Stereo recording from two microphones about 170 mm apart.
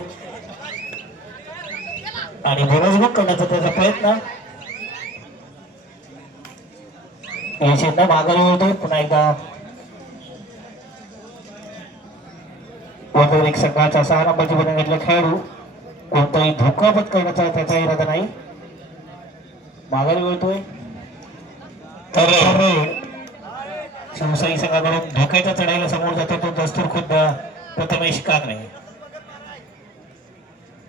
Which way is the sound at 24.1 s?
65° left (ahead or behind).